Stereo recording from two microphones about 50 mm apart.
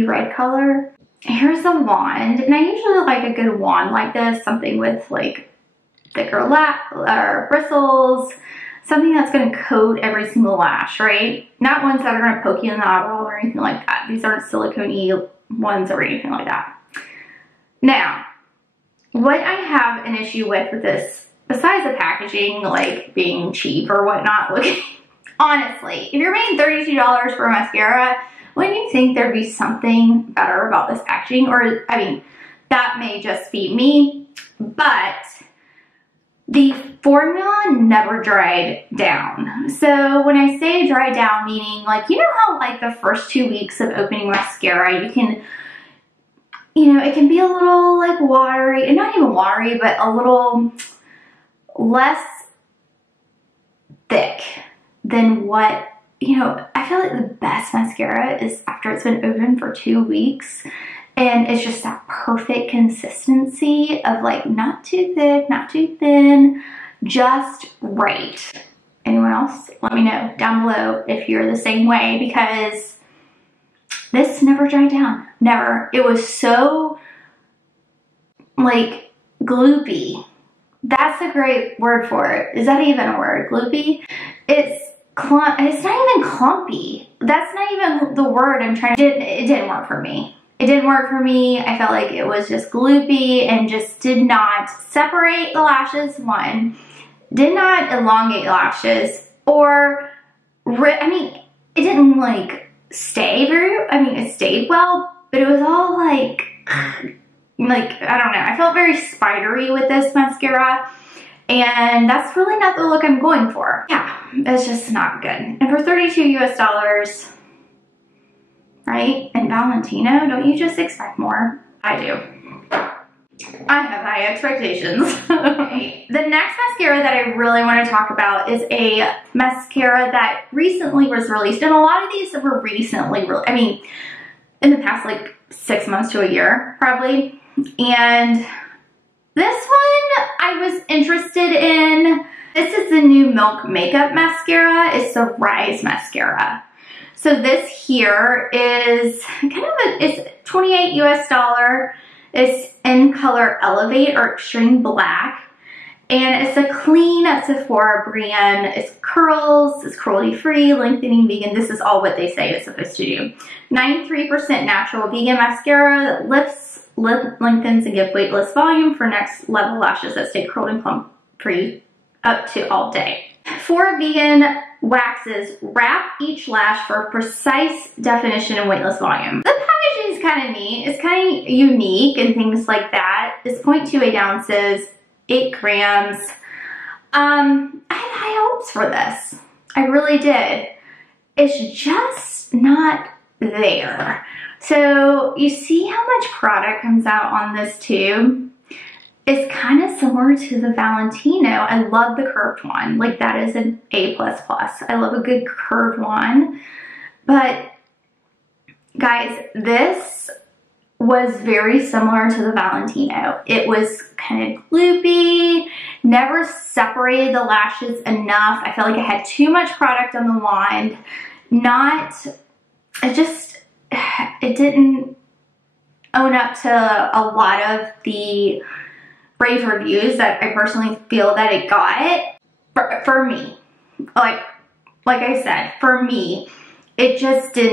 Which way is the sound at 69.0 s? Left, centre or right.
Centre.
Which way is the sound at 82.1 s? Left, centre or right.
Centre.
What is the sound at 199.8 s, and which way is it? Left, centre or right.
A woman's voice, right.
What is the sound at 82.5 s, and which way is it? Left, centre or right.
Speech, centre.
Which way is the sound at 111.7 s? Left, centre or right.
Centre.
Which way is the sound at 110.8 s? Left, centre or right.
Right.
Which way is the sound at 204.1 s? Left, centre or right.
Centre.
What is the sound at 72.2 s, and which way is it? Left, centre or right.
A woman's voice, centre.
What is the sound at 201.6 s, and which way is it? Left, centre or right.
Speech, right.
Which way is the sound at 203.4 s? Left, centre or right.
Right.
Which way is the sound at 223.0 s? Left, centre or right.
Centre.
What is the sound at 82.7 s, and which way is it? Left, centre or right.
A woman's voice, right.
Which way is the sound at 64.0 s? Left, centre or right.
Centre.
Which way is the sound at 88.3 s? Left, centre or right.
Centre.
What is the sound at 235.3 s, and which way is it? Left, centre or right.
A woman's voice, centre.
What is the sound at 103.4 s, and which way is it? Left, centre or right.
Speech, centre.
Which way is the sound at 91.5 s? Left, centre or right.
Centre.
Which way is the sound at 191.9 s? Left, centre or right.
Centre.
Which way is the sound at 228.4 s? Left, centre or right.
Centre.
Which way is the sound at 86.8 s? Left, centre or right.
Right.